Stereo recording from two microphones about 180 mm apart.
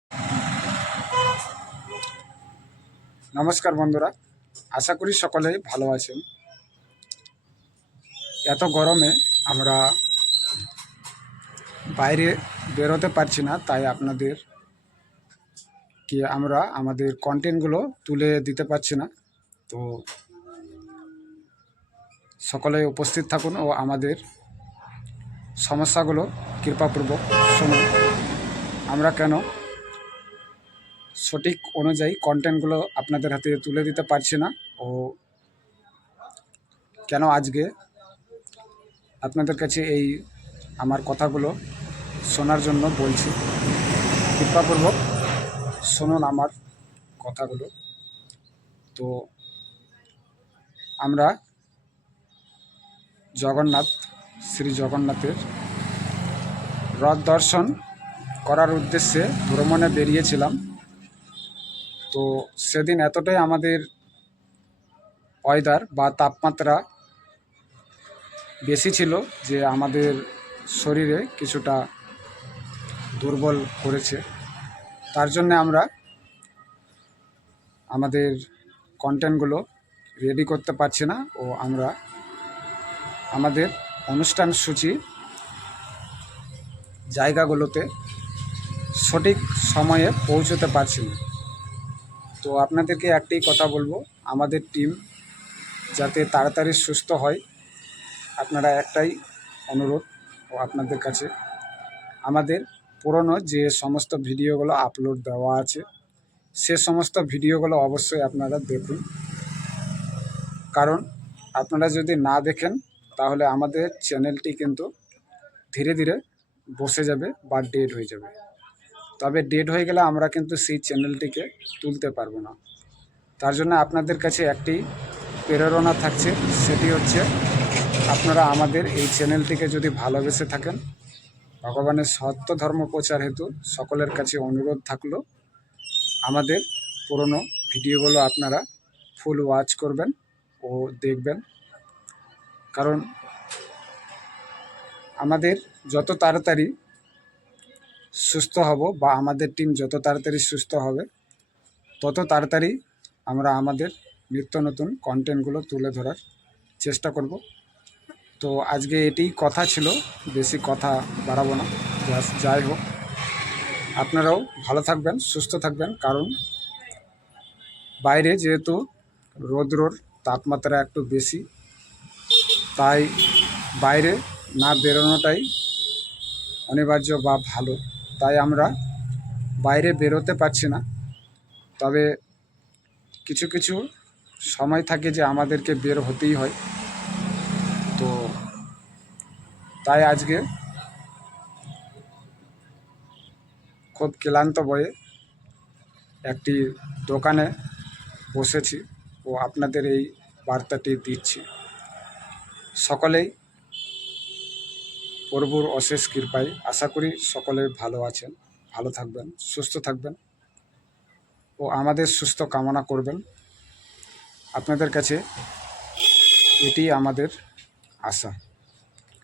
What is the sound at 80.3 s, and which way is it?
Speech, 10° left (ahead or behind).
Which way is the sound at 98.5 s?
10° left (ahead or behind).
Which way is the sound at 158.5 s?
10° left (ahead or behind).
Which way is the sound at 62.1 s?
10° left (ahead or behind).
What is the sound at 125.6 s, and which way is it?
Speech, centre (ahead or behind).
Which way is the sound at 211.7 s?
10° left (ahead or behind).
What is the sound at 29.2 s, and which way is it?
Speech, 10° left (ahead or behind).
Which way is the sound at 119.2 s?
10° left (ahead or behind).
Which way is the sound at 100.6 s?
15° left (ahead or behind).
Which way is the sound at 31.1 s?
15° left (ahead or behind).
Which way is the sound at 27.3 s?
50° right (ahead or behind).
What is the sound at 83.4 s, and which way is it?
Speech, 10° left (ahead or behind).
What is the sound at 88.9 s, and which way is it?
Speech, 15° left (ahead or behind).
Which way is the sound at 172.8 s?
10° left (ahead or behind).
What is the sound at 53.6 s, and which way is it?
Speech, centre (ahead or behind).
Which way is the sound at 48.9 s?
10° left (ahead or behind).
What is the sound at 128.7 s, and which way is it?
Speech, 10° left (ahead or behind).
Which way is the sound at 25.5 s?
10° left (ahead or behind).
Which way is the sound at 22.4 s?
10° left (ahead or behind).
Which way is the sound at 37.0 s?
10° left (ahead or behind).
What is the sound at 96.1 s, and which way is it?
Speech, 10° left (ahead or behind).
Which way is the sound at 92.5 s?
10° left (ahead or behind).